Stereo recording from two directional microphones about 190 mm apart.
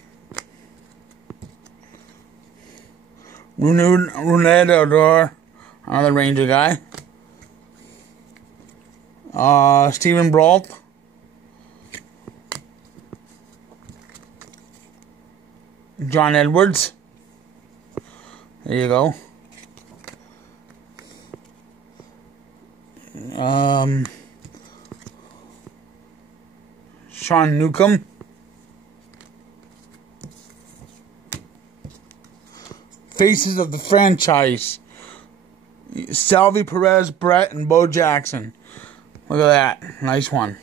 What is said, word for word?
Renewed Odor, another Ranger guy. Uh, Steven Brault. John Edwards. There you go. Um, Sean Newcomb. Faces of the franchise. Salvi Perez, Brett, and Bo Jackson. Look at that. Nice one.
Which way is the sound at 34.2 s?
15° left (ahead or behind).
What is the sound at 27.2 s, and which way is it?
Speech, 15° left (ahead or behind).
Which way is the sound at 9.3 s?
15° left (ahead or behind).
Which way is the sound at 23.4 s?
25° left (ahead or behind).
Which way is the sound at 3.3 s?
15° left (ahead or behind).